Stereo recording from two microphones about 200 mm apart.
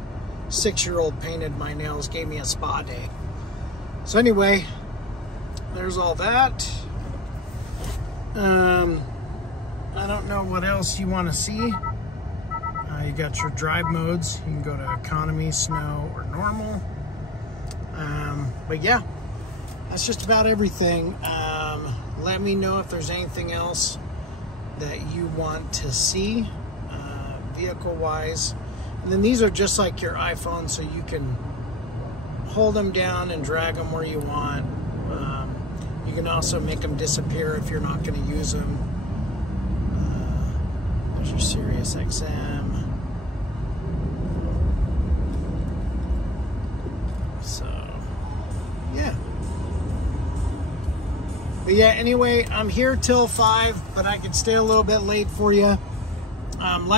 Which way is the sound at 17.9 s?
5° left (ahead or behind).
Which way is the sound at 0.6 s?
20° left (ahead or behind).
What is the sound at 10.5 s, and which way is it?
Speech, 15° left (ahead or behind).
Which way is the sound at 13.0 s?
15° left (ahead or behind).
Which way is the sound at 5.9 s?
20° left (ahead or behind).